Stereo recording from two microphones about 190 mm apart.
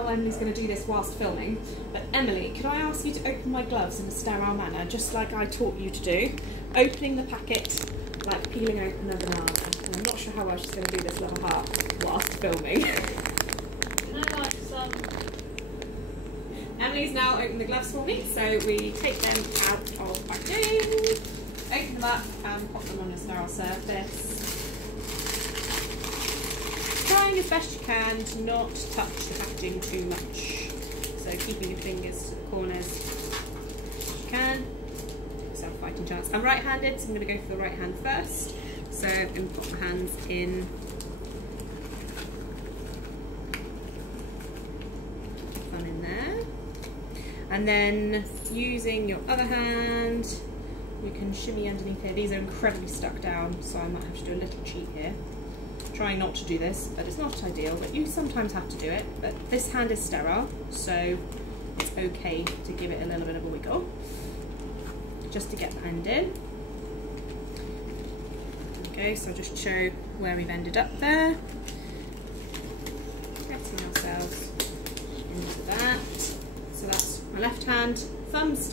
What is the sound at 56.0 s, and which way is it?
A woman's voice, 60° left (ahead or behind).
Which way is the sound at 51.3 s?
60° left (ahead or behind).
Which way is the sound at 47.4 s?
60° left (ahead or behind).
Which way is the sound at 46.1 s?
60° left (ahead or behind).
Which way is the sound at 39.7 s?
55° left (ahead or behind).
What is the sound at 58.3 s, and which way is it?
A woman's voice, 55° left (ahead or behind).